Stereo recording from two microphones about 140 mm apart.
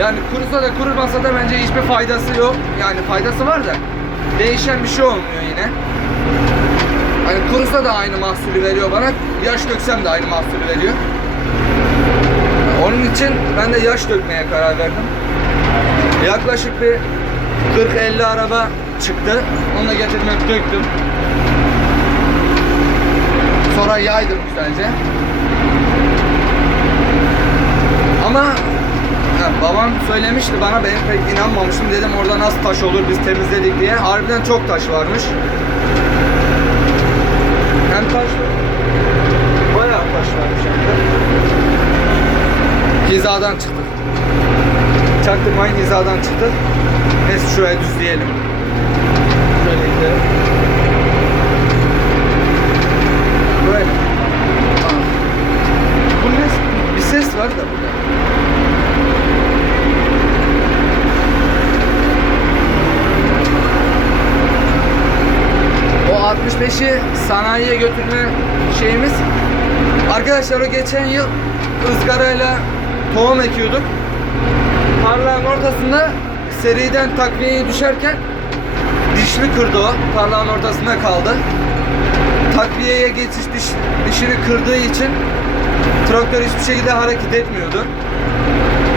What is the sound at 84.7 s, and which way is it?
Speech, 30° left (ahead or behind).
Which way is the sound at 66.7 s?
25° left (ahead or behind).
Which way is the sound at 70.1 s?
20° left (ahead or behind).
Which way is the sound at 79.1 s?
25° left (ahead or behind).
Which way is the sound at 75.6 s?
30° left (ahead or behind).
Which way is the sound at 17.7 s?
10° left (ahead or behind).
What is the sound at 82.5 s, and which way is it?
Speech, 20° left (ahead or behind).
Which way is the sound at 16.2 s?
15° left (ahead or behind).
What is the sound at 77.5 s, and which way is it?
Speech, 40° left (ahead or behind).